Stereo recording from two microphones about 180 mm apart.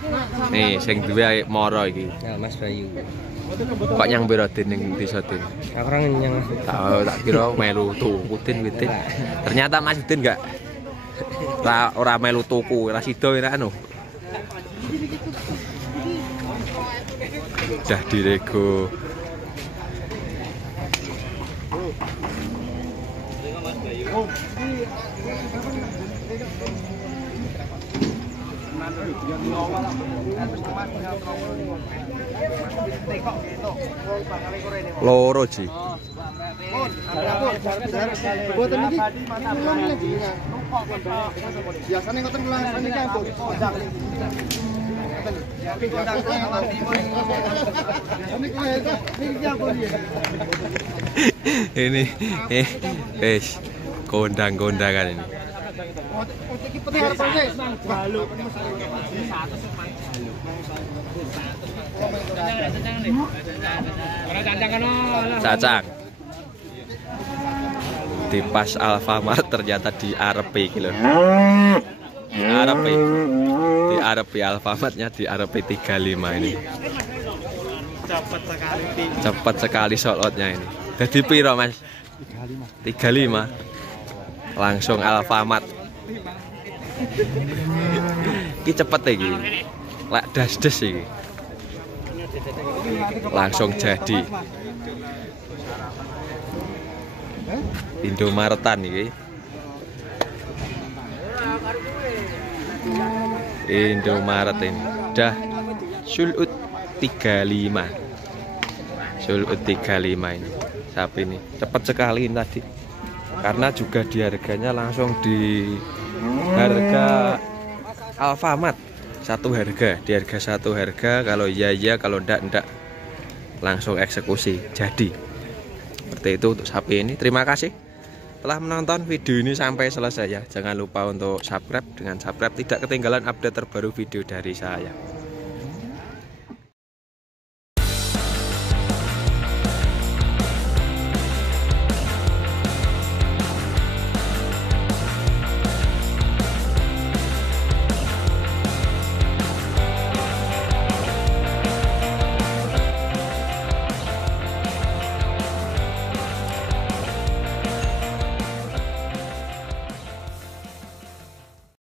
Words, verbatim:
Nih, sing duwe moro iki. Ya, Mas Bayu. Kok nyang pira Den ning desa Den? Aku ora nyang. Tak tak kira melu tuku Den Widin. Ternyata Mas Den enggak ora ora melu tuku, ora sida anu. Dah dirego. Loro ji. Biasane ngoten langsung iki ambon. Ini eh eh kondang-kondangan ini. Cacang di pas Alfamart ternyata di Arepe gitu. Arepe di Arepe Alfamartnya di Arepe tiga puluh lima ini. Cepat sekali. Cepat sekali sold-outnya ini. Jadi piro Mas? tiga puluh lima. Langsung Alfamart. Iki cepet iki. Lek das-des iki. Langsung jadi. Indomaretan iki. Indomaret ini. Dah Sulut tiga puluh lima. Sulut tiga puluh lima ini. Sapi ini cepat sekali tadi. Karena juga di harganya langsung di harga Alfamart satu harga, di harga satu harga. Kalau iya iya, kalau ndak ndak, langsung eksekusi jadi. Seperti itu untuk sapi ini. Terima kasih telah menonton video ini sampai selesai ya. Jangan lupa untuk subscribe, dengan subscribe tidak ketinggalan update terbaru video dari saya.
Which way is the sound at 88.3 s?
5° left (ahead or behind).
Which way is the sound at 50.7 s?
Centre (ahead or behind).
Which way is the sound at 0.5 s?
Centre (ahead or behind).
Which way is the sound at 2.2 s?
70° left (ahead or behind).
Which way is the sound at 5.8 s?
55° left (ahead or behind).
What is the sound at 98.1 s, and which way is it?
Speech, 5° right (ahead or behind).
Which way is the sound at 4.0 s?
10° left (ahead or behind).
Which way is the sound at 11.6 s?
15° left (ahead or behind).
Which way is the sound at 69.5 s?
Centre (ahead or behind).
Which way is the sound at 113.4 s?
5° right (ahead or behind).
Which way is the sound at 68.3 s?
5° left (ahead or behind).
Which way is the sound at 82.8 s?
10° left (ahead or behind).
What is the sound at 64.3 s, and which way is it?
Speech, 55° left (ahead or behind).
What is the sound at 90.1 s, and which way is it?
Speech, centre (ahead or behind).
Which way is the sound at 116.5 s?
5° left (ahead or behind).